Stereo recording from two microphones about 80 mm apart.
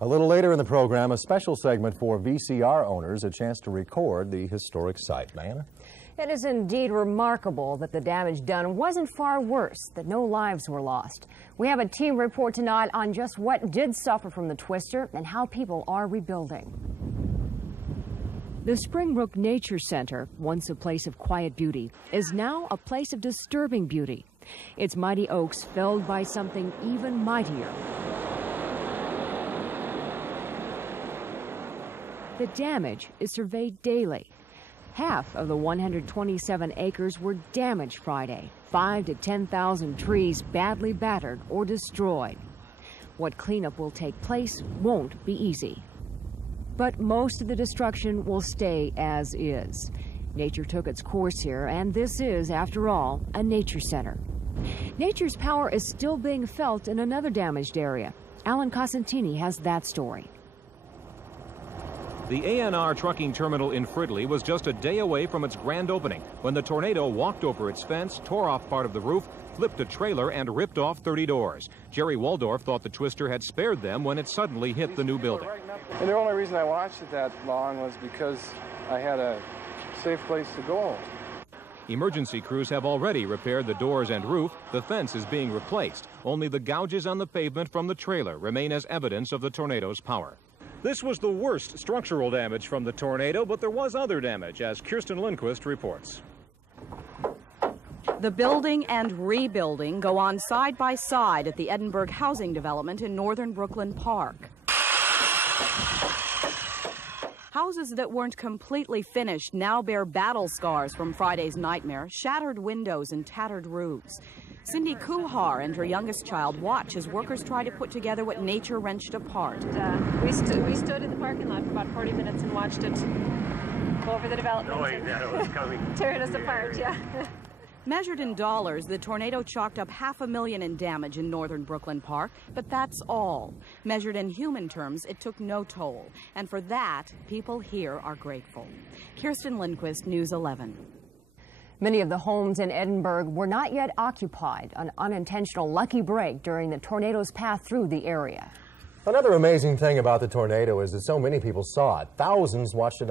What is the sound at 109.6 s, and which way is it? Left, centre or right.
Speech, right.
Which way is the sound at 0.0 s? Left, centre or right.
Right.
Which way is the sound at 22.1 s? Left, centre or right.
Right.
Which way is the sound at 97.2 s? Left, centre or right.
Right.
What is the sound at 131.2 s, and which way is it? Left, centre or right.
Speech, right.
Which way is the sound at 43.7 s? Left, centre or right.
Right.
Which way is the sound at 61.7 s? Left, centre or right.
Right.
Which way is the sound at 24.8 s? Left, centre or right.
Right.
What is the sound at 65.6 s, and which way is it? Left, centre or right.
Speech, right.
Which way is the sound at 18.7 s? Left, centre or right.
Right.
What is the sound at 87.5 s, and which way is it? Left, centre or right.
Speech, right.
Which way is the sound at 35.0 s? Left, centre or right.
Right.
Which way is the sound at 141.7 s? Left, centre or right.
Right.